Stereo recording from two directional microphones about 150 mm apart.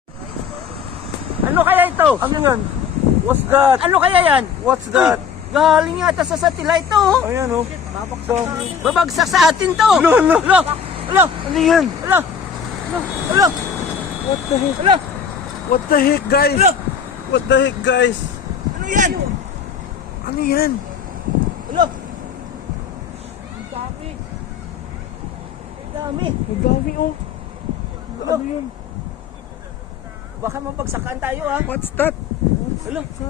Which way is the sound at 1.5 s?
10° right (ahead or behind).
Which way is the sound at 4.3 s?
10° right (ahead or behind).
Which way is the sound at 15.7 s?
75° left (ahead or behind).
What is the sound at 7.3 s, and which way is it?
Speech, 20° right (ahead or behind).